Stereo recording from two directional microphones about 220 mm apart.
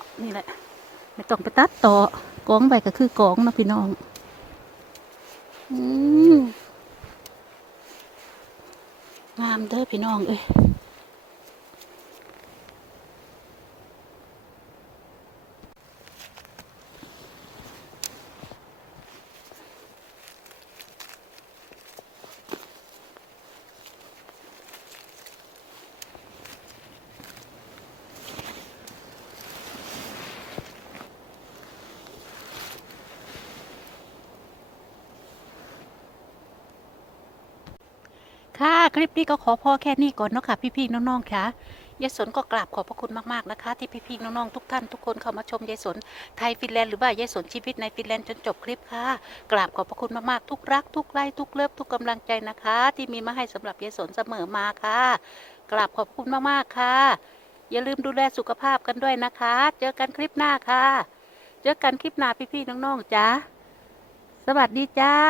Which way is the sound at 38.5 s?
Centre (ahead or behind).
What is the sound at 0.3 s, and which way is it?
Speech, 5° right (ahead or behind).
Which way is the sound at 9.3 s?
25° right (ahead or behind).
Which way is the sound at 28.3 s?
30° right (ahead or behind).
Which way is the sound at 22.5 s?
20° right (ahead or behind).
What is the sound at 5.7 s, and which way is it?
Speech, 20° right (ahead or behind).